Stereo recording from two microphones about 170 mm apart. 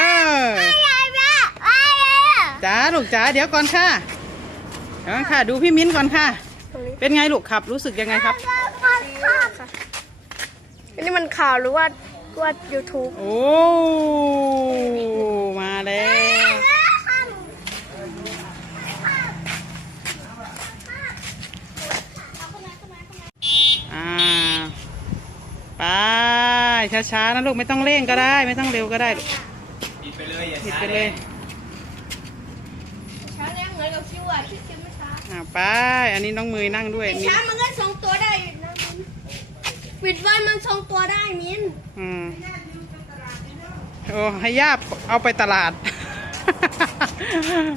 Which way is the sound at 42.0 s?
Centre (ahead or behind).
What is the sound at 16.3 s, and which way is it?
Babbling, 70° right (ahead or behind).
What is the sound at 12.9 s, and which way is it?
Speech, 5° left (ahead or behind).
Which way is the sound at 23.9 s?
5° left (ahead or behind).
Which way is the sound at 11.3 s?
10° left (ahead or behind).